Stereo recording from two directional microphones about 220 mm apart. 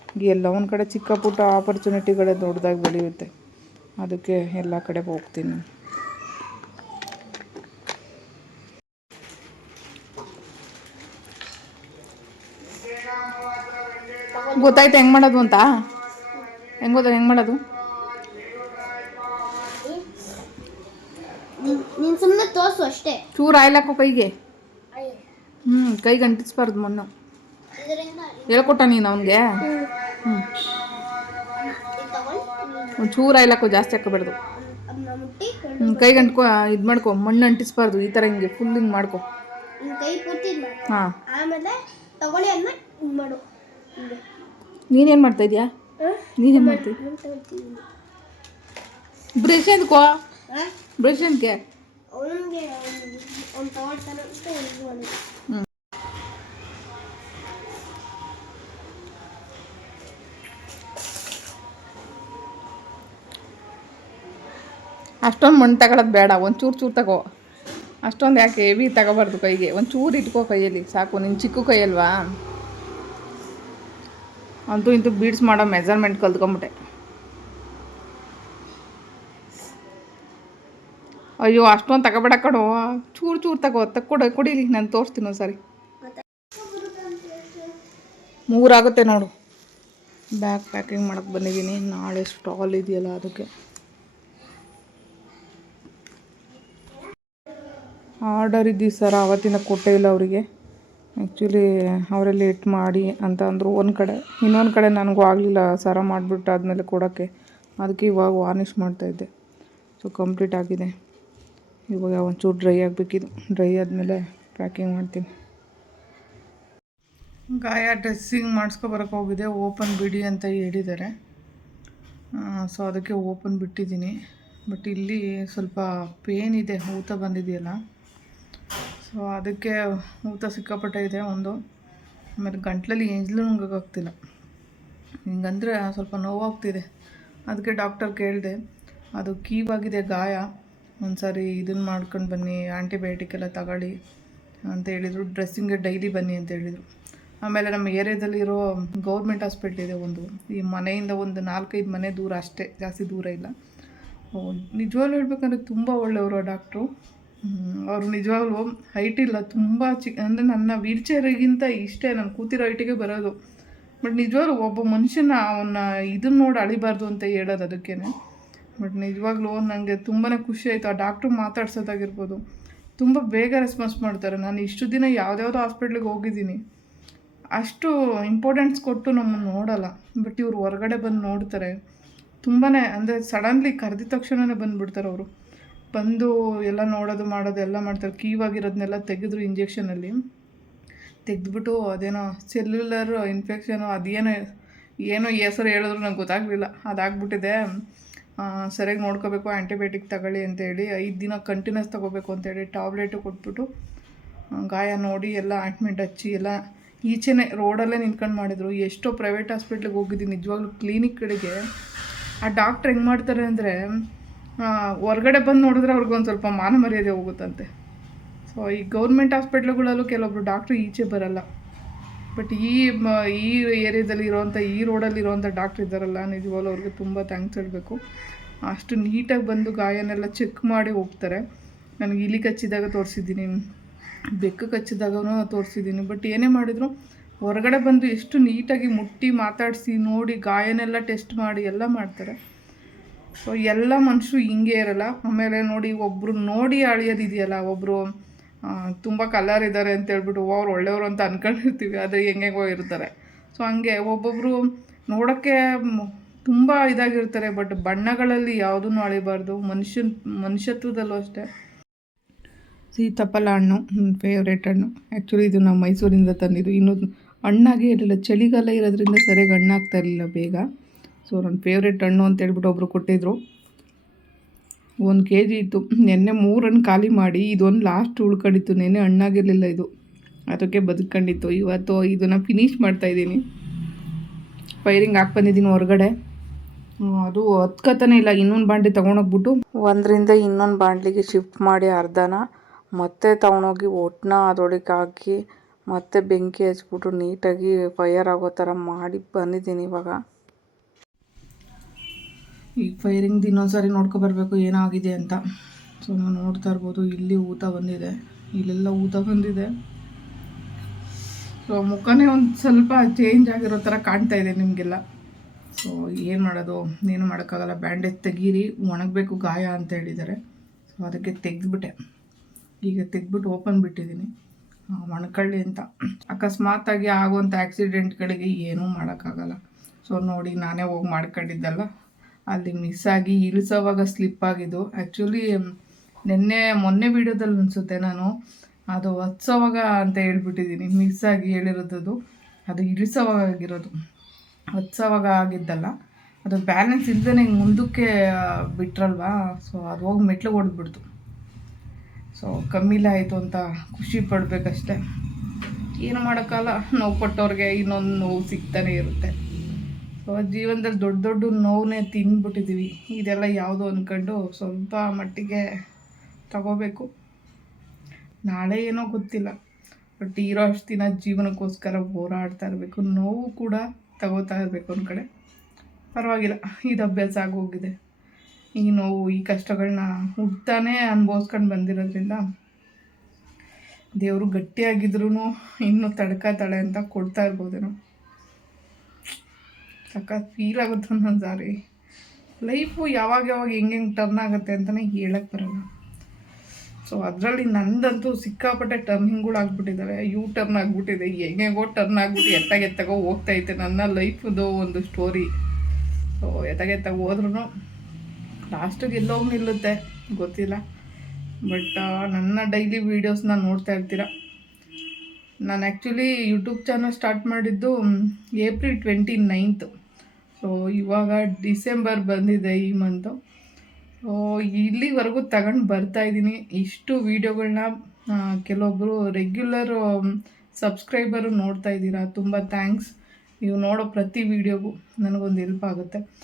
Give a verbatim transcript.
ಎಲ್ಲ ಒಂದು ಕಡೆ ಚಿಕ್ಕ ಪುಟ್ಟ ಆಪರ್ಚುನಿಟಿಗಳೇ ದೊಡ್ಡದಾಗಿ ಬೆಳೆಯುತ್ತೆ, ಅದಕ್ಕೆ ಎಲ್ಲ ಕಡೆ ಹೋಗ್ತೀನಿ. ಗೊತ್ತಾಯ್ತು ಹೆಂಗೆ ಮಾಡೋದು ಅಂತ? ಹೆಂಗೆ ಗೊತ್ತಾಯ್ತು ಹೆಂಗೆ ಮಾಡೋದು? ನೀನು ಸುಮ್ಮನೆ ತೋರಿಸು ಅಷ್ಟೇ. ಚೂರು ಆಯಿಲ್ ಹಾಕೋ ಕೈಗೆ. ಹ್ಞೂ ಕೈಗೆ ಅಂಟಿಸ್ಬಾರ್ದು ಮಣ್ಣು. ಹೇಳ್ಕೊಟ್ಟ ನೀನು ಅವನಿಗೆ? ಹ್ಞೂ ಒಂದು ಚೂರು ಆಯಿಲ್ ಹಾಕೋ, ಜಾಸ್ತಿ ಹಾಕೋಬೇಡ್ದು. ಹ್ಞೂ ಕೈಗೆ ಅಂಟ್ಕೊ, ಇದು ಮಾಡ್ಕೊ, ಮಣ್ಣು ಅಂಟಿಸ್ಬಾರ್ದು. ಈ ಥರ ಹಿಂಗೆ ಫುಲ್ ಹಿಂಗೆ ಮಾಡ್ಕೊ. ಹಾಂ ನೀನೇನು ಮಾಡ್ತಾ ಇದೀಯಾ? ನೀನೇನು ಮಾಡ್ತೀಯ? Brush ಎಂದ್ಕೋ, brush ಎಂದ್ಕೆ. ಹ್ಞೂ ಅಷ್ಟೊಂದು ಮಣ್ಣು ತಗೊಳ್ಳೋದು ಬೇಡ, ಒಂದು ಚೂರು ಚೂರು ತಗೋ. ಅಷ್ಟೊಂದು ಯಾಕೆ ಹೆವಿ ತಗೋಬಾರ್ದು ಕೈಗೆ, ಒಂದು ಚೂರು ಇಟ್ಕೋ ಕೈಯಲ್ಲಿ ಸಾಕು. ನಿನ್ನ ಚಿಕ್ಕ ಕೈಯಲ್ವಾ? ಅಂತೂ ಇಂತೂ ಬೀಡ್ಸ್ ಮಾಡೋ ಮೆಜರ್ಮೆಂಟ್ ಕಲ್ತ್ಕೊಂಬಿಟ್ಟೆ. ಅಯ್ಯೋ ಅಷ್ಟೊಂದು ತಗೋಬೇಡ ಕಣೋ, ಚೂರು ಚೂರು ತಗೋ. ತಕ್ಕೊಡ ಕೊಡಿಲಿ, ನಾನು ತೋರಿಸ್ತೀನಿ ಒಂದು ಸಾರಿ. ಮೂರಾಗುತ್ತೆ ನೋಡು. ಬ್ಯಾಗ್ ಪ್ಯಾಕಿಂಗ್ ಮಾಡೋಕ್ಕೆ ಬಂದಿದ್ದೀನಿ, ನಾಳೆ ಸ್ಟಾಲ್ ಇದೆಯಲ್ಲ ಅದಕ್ಕೆ. ಆರ್ಡರ್ ಇದ್ದೀವಿ ಸರ್, ಆವತ್ತಿನ ಕೊಟ್ಟೇ ಇಲ್ಲ ಅವರಿಗೆ. ಆ್ಯಕ್ಚುಲಿ ಅವರೇ ಲೇಟ್ ಮಾಡಿ ಅಂತ ಅಂದರು ಒಂದು ಕಡೆ, ಇನ್ನೊಂದು ಕಡೆ ನನಗೂ ಆಗಲಿಲ್ಲ ಸರ ಮಾಡಿಬಿಟ್ಟು ಆದಮೇಲೆ ಕೊಡೋಕ್ಕೆ. ಅದಕ್ಕೆ ಇವಾಗ ವಾರ್ನಿಷ್ ಮಾಡ್ತಾಯಿದ್ದೆ. ಸೊ ಕಂಪ್ಲೀಟ್ ಆಗಿದೆ. ಇವಾಗ ಒಂಚೂರು ಡ್ರೈ ಆಗಬೇಕಿದು. ಡ್ರೈ ಆದಮೇಲೆ ಪ್ಯಾಕಿಂಗ್ ಮಾಡ್ತೀನಿ. ಗಾಯ ಡ್ರೆಸ್ಸಿಂಗ್ ಮಾಡಿಸ್ಕೊಬರೋಕ್ಕೆ ಹೋಗಿದೆ. ಓಪನ್ ಬಿಡಿ ಅಂತ ಹೇಳಿದ್ದಾರೆ. ಸೊ ಅದಕ್ಕೆ ಓಪನ್ ಬಿಟ್ಟಿದ್ದೀನಿ. ಬಟ್ ಇಲ್ಲಿ ಸ್ವಲ್ಪ ಪೇನ್ ಇದೆ, ಊತ ಬಂದಿದೆಯಲ್ಲ. ಸೊ ಅದಕ್ಕೆ ಊತ ಸಿಕ್ಕಾಪಟ್ಟೆ ಇದೆ ಒಂದು. ಆಮೇಲೆ ಗಂಟ್ಲಲ್ಲಿ ಎಂಜ್ಲೂ ನುಂಗೋಕ್ಕಾಗ್ತಿಲ್ಲ. ಹಿಂಗಂದರೆ ಸ್ವಲ್ಪ ನೋವಾಗ್ತಿದೆ. ಅದಕ್ಕೆ ಡಾಕ್ಟರ್ ಕೇಳಿದೆ, ಅದು ಕೀವಾಗಿದೆ ಗಾಯ, ಒಂದು ಸಾರಿ ಇದನ್ನು ಮಾಡ್ಕೊಂಡು ಬನ್ನಿ, ಆ್ಯಂಟಿಬಯೋಟಿಕ್ ಎಲ್ಲ ತಗೊಳ್ಳಿ ಅಂತ ಹೇಳಿದರು. ಡ್ರೆಸ್ಸಿಂಗ್ಗೆ ಡೈಲಿ ಬನ್ನಿ ಅಂತ ಹೇಳಿದರು. ಆಮೇಲೆ ನಮ್ಮ ಏರಿಯಾದಲ್ಲಿರೋ ಗೌರ್ಮೆಂಟ್ ಹಾಸ್ಪಿಟ್ಲ್ ಇದೆ ಒಂದು, ಈ ಮನೆಯಿಂದ ಒಂದು ನಾಲ್ಕೈದು ಮನೆ ದೂರ ಅಷ್ಟೇ, ಜಾಸ್ತಿ ದೂರ ಇಲ್ಲ. ನಿಜವಾಗ್ಲೂ ಹೇಳ್ಬೇಕಂದ್ರೆ ತುಂಬ ಒಳ್ಳೆಯವರು ಆ ಡಾಕ್ಟ್ರು. ಅವರು ನಿಜವಾಗ್ಲೂ ಹೈಟ್ ಇಲ್ಲ, ತುಂಬ ಚಿಕ್ಕ, ಅಂದರೆ ನನ್ನ ವೀಲ್ ಚೇರಿಗಿಂತ ಇಷ್ಟೇ ನಾನು ಕೂತಿರೋ ಹೈಟಿಗೆ ಬರೋದು. ಬಟ್ ನಿಜವಾಗ್ಲೂ ಒಬ್ಬ ಮನುಷ್ಯನ ಅವನ್ನ ಇದನ್ನು ನೋಡಿ ಅಳಿಬಾರ್ದು ಅಂತ ಹೇಳೋದು ಅದಕ್ಕೇ. ಬಟ್ ನಿಜವಾಗ್ಲೂ ನನಗೆ ತುಂಬಾ ಖುಷಿ ಆಯಿತು. ಆ ಡಾಕ್ಟ್ರು ಮಾತಾಡ್ಸೋದಾಗಿರ್ಬೋದು, ತುಂಬ ಬೇಗ ರೆಸ್ಪಾನ್ಸ್ ಮಾಡ್ತಾರೆ. ನಾನು ಇಷ್ಟು ದಿನ ಯಾವುದ್ಯಾವುದೋ ಹಾಸ್ಪಿಟ್ಲಿಗೆ ಹೋಗಿದ್ದೀನಿ, ಅಷ್ಟು ಇಂಪಾರ್ಟೆನ್ಸ್ ಕೊಟ್ಟು ನಮ್ಮನ್ನು ನೋಡೋಲ್ಲ. ಬಟ್ ಇವರು ಹೊರಗಡೆ ಬಂದು ನೋಡ್ತಾರೆ. ತುಂಬಾ ಅಂದರೆ ಸಡನ್ಲಿ ಕರೆದಿದ ತಕ್ಷಣವೇ ಬಂದುಬಿಡ್ತಾರೆ ಅವರು. ಬಂದು ಎಲ್ಲ ನೋಡೋದು ಮಾಡೋದು ಎಲ್ಲ ಮಾಡ್ತಾರೆ. ಕೀವಾಗಿರೋದನ್ನೆಲ್ಲ ತೆಗೆದ್ರು ಇಂಜೆಕ್ಷನಲ್ಲಿ ತೆಗೆದುಬಿಟ್ಟು ಅದೇನೋ ಸೆಲ್ಯುಲರ್ ಇನ್ಫೆಕ್ಷನು ಅದೇನೋ ಏನೋ ಹೆಸರು ಹೇಳಿದ್ರು ನಂಗೆ ಗೊತ್ತಾಗಲಿಲ್ಲ. ಅದಾಗ್ಬಿಟ್ಟಿದೆ, ಸರಿಯಾಗಿ ನೋಡ್ಕೋಬೇಕು, ಆ್ಯಂಟಿಬಯೋಟಿಕ್ ತಗೊಳ್ಳಿ ಅಂತೇಳಿ ಐದು ದಿನ ಕಂಟಿನ್ಯೂಸ್ ತೊಗೋಬೇಕು ಅಂತೇಳಿ ಟ್ಯಾಬ್ಲೆಟು ಕೊಟ್ಬಿಟ್ಟು ಗಾಯ ನೋಡಿ ಎಲ್ಲ ಆಯಿಂಟ್ಮೆಂಟ್ ಹಚ್ಚಿ ಎಲ್ಲ ಈಚೆನೇ ರೋಡಲ್ಲೇ ನಿಂತ್ಕೊಂಡು ಮಾಡಿದರು. ಎಷ್ಟೋ ಪ್ರೈವೇಟ್ ಹಾಸ್ಪಿಟ್ಲಿಗೆ ಹೋಗಿದ್ದೀನಿ ನಿಜವಾಗ್ಲೂ ಕ್ಲಿನಿಕ್ ಕಡೆಗೆ. ಆ ಡಾಕ್ಟ್ರ್ ಹೆಂಗೆ ಮಾಡ್ತಾರೆ ಅಂದರೆ, ಹೊರಗಡೆ ಬಂದು ನೋಡಿದ್ರೆ ಅವ್ರಿಗೊಂದು ಸ್ವಲ್ಪ ಮಾನ ಮರ್ಯಾದೆ ಹೋಗುತ್ತಂತೆ. ಸೊ ಈ ಗೌರ್ಮೆಂಟ್ ಹಾಸ್ಪಿಟ್ಲ್ಗಳಲ್ಲೂ ಕೆಲವೊಬ್ರು ಡಾಕ್ಟ್ರು ಈಚೆ ಬರಲ್ಲ. ಬಟ್ ಈ ಈ ಏರಿಯಾದಲ್ಲಿ ಇರೋವಂಥ, ಈ ರೋಡಲ್ಲಿರೋವಂಥ ಡಾಕ್ಟ್ರ್ ಇದ್ದಾರಲ್ಲ, ನಿಜವಾಗ್ಲೂ ಅವ್ರಿಗೆ ತುಂಬ ಥ್ಯಾಂಕ್ಸ್ ಹೇಳಬೇಕು. ಅಷ್ಟು ನೀಟಾಗಿ ಬಂದು ಗಾಯನೆಲ್ಲ ಚೆಕ್ ಮಾಡಿ ಹೋಗ್ತಾರೆ. ನನಗೆ ಇಲಿ ಕಚ್ಚಿದಾಗ ತೋರಿಸಿದ್ದೀನಿ, ಬೆಕ್ಕು ಕಚ್ಚಿದಾಗೂ ತೋರಿಸಿದ್ದೀನಿ. ಬಟ್ ಏನೇ ಮಾಡಿದ್ರು ಹೊರಗಡೆ ಬಂದು ಎಷ್ಟು ನೀಟಾಗಿ ಮುಟ್ಟಿ ಮಾತಾಡಿಸಿ ನೋಡಿ ಗಾಯನೆಲ್ಲ ಟೆಸ್ಟ್ ಮಾಡಿ ಎಲ್ಲ ಮಾಡ್ತಾರೆ. ಸೊ ಎಲ್ಲ ಮನುಷ್ಯರು ಹಿಂಗೆ ಇರಲ್ಲ. ಆಮೇಲೆ ನೋಡಿ ಒಬ್ಬರು ನೋಡಿ ಅಳಿಯೋದಿದೆಯಲ್ಲ, ಒಬ್ಬರು ತುಂಬ ಕಲರ್ ಇದ್ದಾರೆ ಅಂತೇಳ್ಬಿಟ್ಟು ಅವ್ರು ಒಳ್ಳೆಯವರು ಅಂತ ಅಂದ್ಕೊಂಡಿರ್ತೀವಿ, ಆದರೆ ಹೆಂಗೆಗೋ ಇರ್ತಾರೆ. ಸೊ ಹಂಗೆ ಒಬ್ಬೊಬ್ಬರು ನೋಡೋಕ್ಕೆ ತುಂಬ ಇದಾಗಿರ್ತಾರೆ, ಬಟ್ ಬಣ್ಣಗಳಲ್ಲಿ ಯಾವುದೂ ಅಳಿಬಾರ್ದು. ಮನುಷ್ಯನ ಮನುಷ್ಯತ್ವದಲ್ಲೂ ಅಷ್ಟೇ. ಸೀತಾಫಲ ಹಣ್ಣು ನನ್ನ ಫೇವ್ರೇಟ್ ಹಣ್ಣು. ಆ್ಯಕ್ಚುಲಿ ಇದು ನಾವು ಮೈಸೂರಿಂದ ತಂದಿದ್ದು. ಇನ್ನೂ ಹಣ್ಣಾಗೇ ಇರಲಿಲ್ಲ, ಚಳಿಗಾಲ ಇರೋದ್ರಿಂದ ಸರಿಯಾಗಿ ಹಣ್ಣಾಗ್ತಾ ಇರಲಿಲ್ಲ ಬೇಗ. ಸೊ ನನ್ನ ಫೇವ್ರೇಟ್ ಹಣ್ಣು ಅಂತ ಹೇಳ್ಬಿಟ್ಟು ಒಬ್ಬರು ಕೊಟ್ಟಿದ್ರು. ಒಂದು ಕೆ ಜಿ ಇತ್ತು. ನೆನ್ನೆ ಮೂರು ಹಣ್ಣು ಖಾಲಿ ಮಾಡಿ ಇದೊಂದು ಲಾಸ್ಟ್ ಉಳ್ಕೊಂಡಿತ್ತು. ನೆನ್ನೆ ಹಣ್ಣಾಗಿರಲಿಲ್ಲ, ಇದು ಅದಕ್ಕೆ ಬದುಕೊಂಡಿತ್ತು. ಇವತ್ತು ಇದನ್ನು ಫಿನಿಷ್ ಮಾಡ್ತಾಯಿದ್ದೀನಿ. ಫೈರಿಂಗ್ ಹಾಕಿ ಬಂದಿದ್ದೀನಿ ಹೊರಗಡೆ. ಅದು ಹತ್ಕತಾನೆ ಇಲ್ಲ. ಇನ್ನೊಂದು ಬಾಂಡ್ಲಿ ತೊಗೊಂಡೋಗ್ಬಿಟ್ಟು ಒಂದರಿಂದ ಇನ್ನೊಂದು ಬಾಂಡ್ಲಿಗೆ ಶಿಫ್ಟ್ ಮಾಡಿ ಅರ್ಧನ ಮತ್ತೆ ತೊಗೊಂಡೋಗಿ ಒಟ್ಟನ್ನ ಅದರೊಳಗೆ ಹಾಕಿ ಮತ್ತೆ ಬೆಂಕಿ ಹಚ್ಬಿಟ್ಟು ನೀಟಾಗಿ ಫೈರ್ ಆಗೋ ಥರ ಮಾಡಿ ಬಂದಿದ್ದೀನಿ. ಇವಾಗ ಈಗ ಫೈರಿಂಗ್ ಇನ್ನೊಂದ್ಸರಿ ನೋಡ್ಕೊಬರ್ಬೇಕು ಏನಾಗಿದೆ ಅಂತ. ಸೊ ನಾವು ನೋಡ್ತಾ ಇರ್ಬೋದು, ಇಲ್ಲಿ ಊತ ಬಂದಿದೆ, ಇಲ್ಲೆಲ್ಲ ಊತ ಬಂದಿದೆ. ಸೊ ಮುಖನೇ ಒಂದು ಸ್ವಲ್ಪ ಚೇಂಜ್ ಆಗಿರೋ ಥರ ಕಾಣ್ತಾ ಇದೆ ನಿಮಗೆಲ್ಲ. ಸೊ ಏನು ಮಾಡೋದು, ಏನು ಮಾಡೋಕ್ಕಾಗಲ್ಲ. ಬ್ಯಾಂಡೇಜ್ ತೆಗೀರಿ, ಒಣಗಬೇಕು ಗಾಯ ಅಂತ ಹೇಳಿದ್ದಾರೆ. ಸೊ ಅದಕ್ಕೆ ತೆಗೆದ್ಬಿಟ್ಟೆ. ಈಗ ತೆಗೆದ್ಬಿಟ್ಟು ಓಪನ್ ಬಿಟ್ಟಿದ್ದೀನಿ ಒಣಕಳ್ಳಿ ಅಂತ. ಅಕಸ್ಮಾತಾಗಿ ಆಗುವಂಥ ಆ್ಯಕ್ಸಿಡೆಂಟ್ಗಳಿಗೆ ಏನೂ ಮಾಡೋಕ್ಕಾಗಲ್ಲ. ಸೊ ನೋಡಿ, ನಾನೇ ಹೋಗಿ ಮಾಡ್ಕೊಂಡಿದ್ದಲ್ಲ, ಅಲ್ಲಿ ಮಿಸ್ ಆಗಿ ಇಳಿಸೋವಾಗ ಸ್ಲಿಪ್ ಆಗಿದ್ದು. ಆ್ಯಕ್ಚುಲಿ ನಿನ್ನೆ ಮೊನ್ನೆ ವೀಡಿಯೋದಲ್ಲಿ ಅನಿಸುತ್ತೆ ನಾನು ಅದು ಹತ್ಸೋವಾಗ ಅಂತ ಹೇಳ್ಬಿಟ್ಟಿದ್ದೀನಿ. ಮಿಸ್ ಆಗಿ ಹೇಳಿರೋದು ಅದು ಇಳಿಸೋವಾಗ ಆಗಿರೋದು, ಹತ್ಸೋವಾಗ ಆಗಿದ್ದಲ್ಲ. ಅದು ಬ್ಯಾಲೆನ್ಸ್ ಇಲ್ಲದೇ ಹಿಂಗೆ ಮುಂದಕ್ಕೆ ಬಿಟ್ರಲ್ವಾ, ಸೊ ಅದು ಹೋಗಿ ಮೆಟ್ಲು ಹೊಡೆದ್ಬಿಡ್ತು. ಸೊ ಕಮ್ಮಿಲ್ಲ ಆಯಿತು ಅಂತ ಖುಷಿ ಪಡಬೇಕಷ್ಟೆ. ಏನು ಮಾಡೋಕ್ಕಲ್ಲ, ನೋವು ಕೊಟ್ಟವ್ರಿಗೆ ಇನ್ನೊಂದು ನೋವು ಸಿಗ್ತಾನೆ ಇರುತ್ತೆ. ಸೊ ಜೀವನದಲ್ಲಿ ದೊಡ್ಡ ದೊಡ್ಡ ನೋವನ್ನೇ ತಿಂದ್ಬಿಟ್ಟಿದ್ದೀವಿ. ಇದೆಲ್ಲ ಯಾವುದು ಅಂದ್ಕೊಂಡು ಸ್ವಲ್ಪ ಮಟ್ಟಿಗೆ ತಗೋಬೇಕು. ನಾಳೆ ಏನೋ ಗೊತ್ತಿಲ್ಲ, ಬಟ್ ಇರೋ ಅಷ್ಟು ದಿನ ಜೀವನಕ್ಕೋಸ್ಕರ ಹೋರಾಡ್ತಾ ಇರಬೇಕು. ನೋವು ಕೂಡ ತಗೋತಾ ಇರಬೇಕು. ಒಂದು ಕಡೆ ಪರವಾಗಿಲ್ಲ, ಇದು ಅಭ್ಯಾಸ ಆಗೋಗಿದೆ. ಈ ನೋವು ಈ ಕಷ್ಟಗಳನ್ನ ಹುಡ್ತಾನೆ ಅನುಭವಿಸ್ಕೊಂಡು ಬಂದಿರೋದ್ರಿಂದ ದೇವರು ಗಟ್ಟಿಯಾಗಿದ್ರೂ ಇನ್ನೂ ತಡ್ಕ ತಡೆ ಅಂತ ಕೊಡ್ತಾ ಇರ್ಬೋದೇನೋ. ಸಖತ್ ಫೀಲ್ ಆಗುತ್ತೆ ಒಂದೊಂದು ಸಾರಿ. ಲೈಫು ಯಾವಾಗ ಯಾವಾಗ ಹೆಂಗೆ ಹೆಂಗೆ ಟರ್ನ್ ಆಗುತ್ತೆ ಅಂತಲೇ ಹೇಳಕ್ಕೆ ಬರೋಲ್ಲ. ಸೊ ಅದರಲ್ಲಿ ನಂದಂತೂ ಸಿಕ್ಕಾಪಟ್ಟೆ ಟರ್ನಿಂಗ್ಗಳು ಆಗ್ಬಿಟ್ಟಿದ್ದಾವೆ. ಯೂ ಟರ್ನ್ ಆಗಿಬಿಟ್ಟಿದೆ, ಹೆಂಗೆಗೋ ಟರ್ನ್ ಆಗಿಬಿಟ್ಟು ಎತ್ತಾಗ ಎತ್ತಾಗೋ ಹೋಗ್ತೈತೆ ನನ್ನ ಲೈಫ್ದು ಒಂದು ಸ್ಟೋರಿ. ಸೊ ಎತ್ತಾಗ ಎತ್ತಾಗ ಹೋದ್ರೂ ಲಾಸ್ಟಿಗೆ ಎಲ್ಲೋಗಿ ನಿಲ್ಲುತ್ತೆ ಗೊತ್ತಿಲ್ಲ. ಬಟ್ ನನ್ನ ಡೈಲಿ ವೀಡಿಯೋಸ್ನ ನೋಡ್ತಾ ಇರ್ತೀರ. ನಾನು ಆ್ಯಕ್ಚುಲಿ ಯೂಟ್ಯೂಬ್ ಚಾನಲ್ ಸ್ಟಾರ್ಟ್ ಮಾಡಿದ್ದು ಏಪ್ರಿಲ್ ಟ್ವೆಂಟಿ ನೈನ್ತು. ಸೊ ಇವಾಗ ಡಿಸೆಂಬರ್ ಬಂದಿದೆ ಈ ಮಂತು. ಸೊ ಇಲ್ಲಿವರೆಗೂ ತಗೊಂಡು ಬರ್ತಾಯಿದ್ದೀನಿ. ಇಷ್ಟು ವೀಡಿಯೋಗಳನ್ನ ಕೆಲವೊಬ್ಬರು ರೆಗ್ಯುಲರ್ ಸಬ್ಸ್ಕ್ರೈಬರು ನೋಡ್ತಾ ಇದ್ದೀರಾ, ತುಂಬ ಥ್ಯಾಂಕ್ಸ್. ನೀವು ನೋಡೋ ಪ್ರತಿ ವೀಡಿಯೋಗೂ ನನಗೊಂದು ಹೆಲ್ಪ್ ಆಗುತ್ತೆ.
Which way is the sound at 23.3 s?
15° left (ahead or behind).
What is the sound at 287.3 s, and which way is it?
A woman's voice, 20° right (ahead or behind).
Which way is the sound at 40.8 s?
15° left (ahead or behind).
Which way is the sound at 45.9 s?
20° left (ahead or behind).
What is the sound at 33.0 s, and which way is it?
A woman's voice, 20° left (ahead or behind).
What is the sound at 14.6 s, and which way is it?
Speech, 15° left (ahead or behind).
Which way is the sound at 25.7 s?
15° left (ahead or behind).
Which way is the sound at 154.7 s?
5° right (ahead or behind).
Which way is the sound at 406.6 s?
5° right (ahead or behind).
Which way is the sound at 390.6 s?
10° right (ahead or behind).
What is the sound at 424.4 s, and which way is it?
Speech, 5° right (ahead or behind).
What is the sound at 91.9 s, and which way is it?
Speech, 5° left (ahead or behind).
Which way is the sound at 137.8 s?
5° right (ahead or behind).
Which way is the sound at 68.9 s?
25° right (ahead or behind).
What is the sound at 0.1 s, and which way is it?
Speech, 10° left (ahead or behind).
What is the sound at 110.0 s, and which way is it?
Speech, centre (ahead or behind).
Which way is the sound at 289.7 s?
20° right (ahead or behind).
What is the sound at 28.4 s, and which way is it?
A woman's voice, 20° left (ahead or behind).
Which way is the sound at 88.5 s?
25° left (ahead or behind).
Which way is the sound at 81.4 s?
5° right (ahead or behind).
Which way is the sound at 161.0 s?
5° right (ahead or behind).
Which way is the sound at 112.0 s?
Centre (ahead or behind).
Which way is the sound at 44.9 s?
20° left (ahead or behind).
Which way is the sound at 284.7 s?
5° right (ahead or behind).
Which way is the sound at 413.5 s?
5° right (ahead or behind).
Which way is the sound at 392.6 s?
10° right (ahead or behind).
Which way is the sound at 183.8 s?
10° right (ahead or behind).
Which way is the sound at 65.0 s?
15° right (ahead or behind).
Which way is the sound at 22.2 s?
20° left (ahead or behind).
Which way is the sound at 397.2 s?
10° right (ahead or behind).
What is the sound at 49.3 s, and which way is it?
A woman's voice, 20° left (ahead or behind).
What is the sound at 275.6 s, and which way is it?
Speech, centre (ahead or behind).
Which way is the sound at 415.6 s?
5° right (ahead or behind).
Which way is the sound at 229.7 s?
5° right (ahead or behind).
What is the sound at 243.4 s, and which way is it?
Speech, 5° right (ahead or behind).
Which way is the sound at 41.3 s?
30° left (ahead or behind).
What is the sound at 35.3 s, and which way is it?
A woman's voice, 20° left (ahead or behind).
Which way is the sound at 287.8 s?
5° right (ahead or behind).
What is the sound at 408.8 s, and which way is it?
A man's voice, 10° right (ahead or behind).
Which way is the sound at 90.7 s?
10° left (ahead or behind).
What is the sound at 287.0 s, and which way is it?
Speech, 40° right (ahead or behind).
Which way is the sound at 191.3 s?
10° right (ahead or behind).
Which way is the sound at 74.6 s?
5° right (ahead or behind).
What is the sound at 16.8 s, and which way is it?
A man's voice, 20° left (ahead or behind).